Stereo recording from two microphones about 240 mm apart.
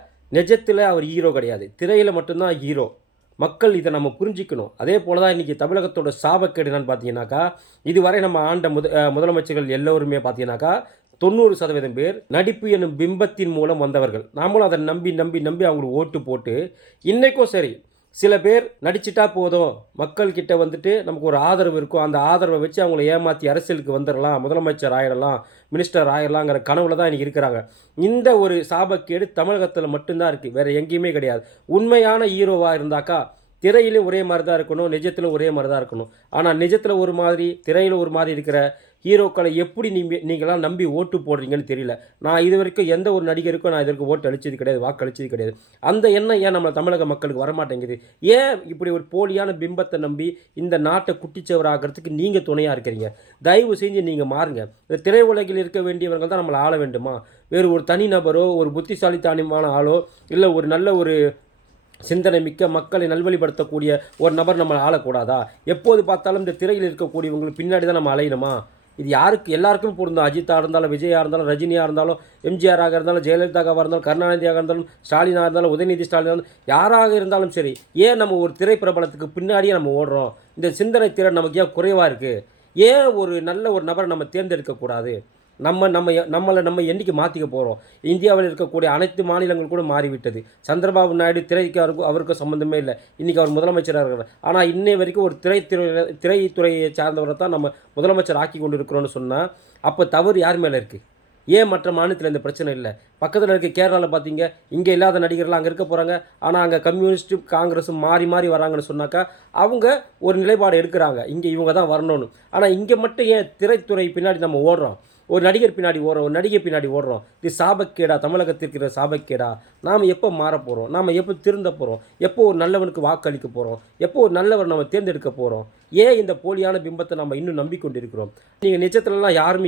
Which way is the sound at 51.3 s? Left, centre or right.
Centre.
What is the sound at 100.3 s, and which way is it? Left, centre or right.
Speech, centre.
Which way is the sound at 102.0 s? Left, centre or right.
Centre.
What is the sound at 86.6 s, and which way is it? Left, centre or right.
Speech, centre.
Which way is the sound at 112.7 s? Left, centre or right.
Centre.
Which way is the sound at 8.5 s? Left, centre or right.
Centre.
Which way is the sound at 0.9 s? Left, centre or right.
Centre.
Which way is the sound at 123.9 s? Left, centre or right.
Centre.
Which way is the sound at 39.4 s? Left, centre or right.
Centre.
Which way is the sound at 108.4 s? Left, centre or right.
Centre.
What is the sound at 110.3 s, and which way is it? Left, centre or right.
Speech, centre.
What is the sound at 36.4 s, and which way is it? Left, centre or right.
Speech, centre.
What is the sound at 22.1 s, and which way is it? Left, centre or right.
Speech, centre.